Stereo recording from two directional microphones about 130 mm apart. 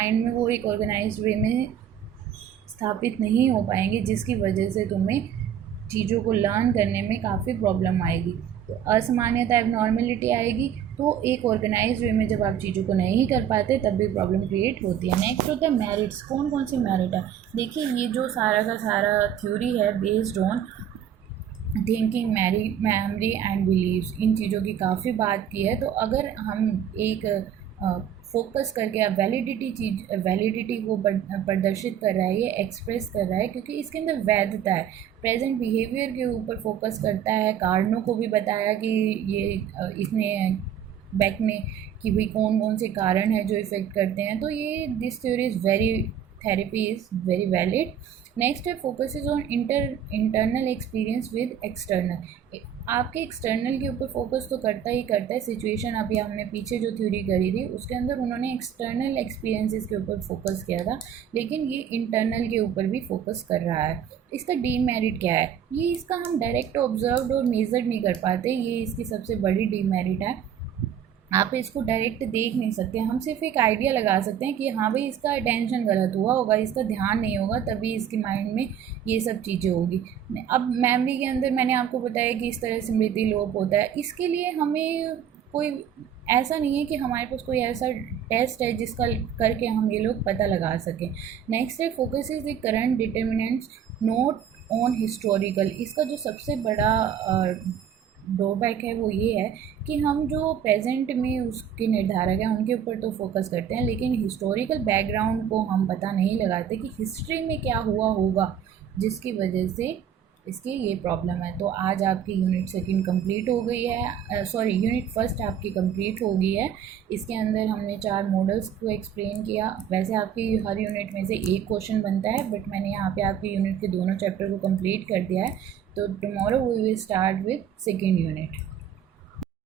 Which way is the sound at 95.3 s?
15° right (ahead or behind).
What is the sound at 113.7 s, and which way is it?
A woman's voice, 15° right (ahead or behind).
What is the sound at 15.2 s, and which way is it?
A woman's voice, 20° right (ahead or behind).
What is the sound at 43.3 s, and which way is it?
Speech, 20° right (ahead or behind).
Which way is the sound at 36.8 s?
20° right (ahead or behind).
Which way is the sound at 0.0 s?
20° right (ahead or behind).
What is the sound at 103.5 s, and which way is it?
A woman's voice, 15° right (ahead or behind).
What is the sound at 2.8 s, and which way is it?
A woman's voice, 20° right (ahead or behind).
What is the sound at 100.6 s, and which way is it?
A woman's voice, 15° right (ahead or behind).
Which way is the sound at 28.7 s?
20° right (ahead or behind).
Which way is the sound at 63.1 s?
30° right (ahead or behind).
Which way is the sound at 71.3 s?
20° right (ahead or behind).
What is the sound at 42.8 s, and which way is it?
Speech, 25° right (ahead or behind).